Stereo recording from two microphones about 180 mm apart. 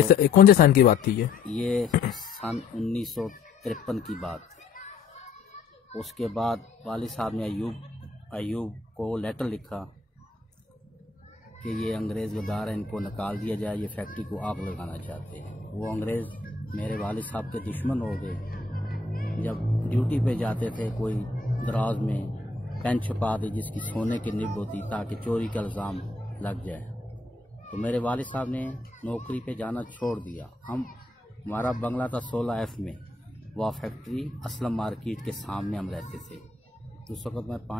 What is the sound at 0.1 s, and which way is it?
Speech, 55° left (ahead or behind).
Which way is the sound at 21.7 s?
10° left (ahead or behind).